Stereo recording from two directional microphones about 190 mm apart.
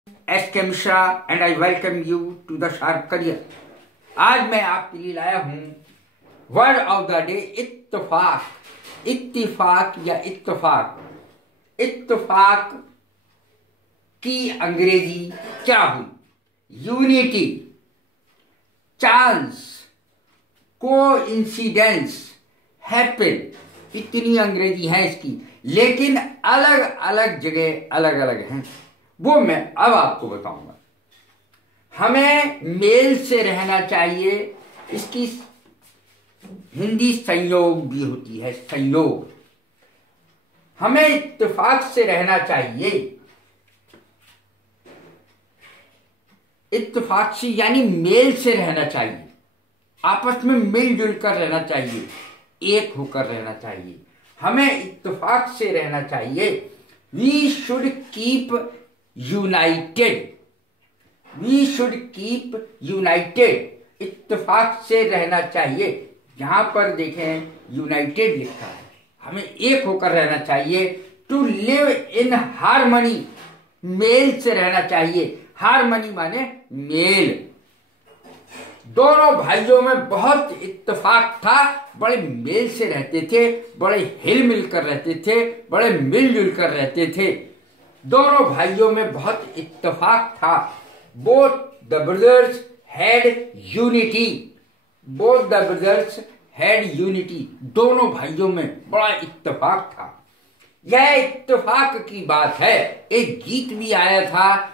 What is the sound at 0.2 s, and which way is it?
Speech, 10° left (ahead or behind).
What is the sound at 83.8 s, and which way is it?
A man's voice, 25° left (ahead or behind).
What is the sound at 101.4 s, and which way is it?
A man's voice, 30° left (ahead or behind).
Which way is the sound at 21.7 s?
15° left (ahead or behind).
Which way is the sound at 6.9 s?
30° left (ahead or behind).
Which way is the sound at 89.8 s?
30° left (ahead or behind).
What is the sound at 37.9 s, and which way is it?
A man's voice, 25° left (ahead or behind).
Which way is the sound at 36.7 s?
10° left (ahead or behind).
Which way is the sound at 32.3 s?
30° left (ahead or behind).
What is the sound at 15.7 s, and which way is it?
Speech, 25° left (ahead or behind).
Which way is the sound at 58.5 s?
30° left (ahead or behind).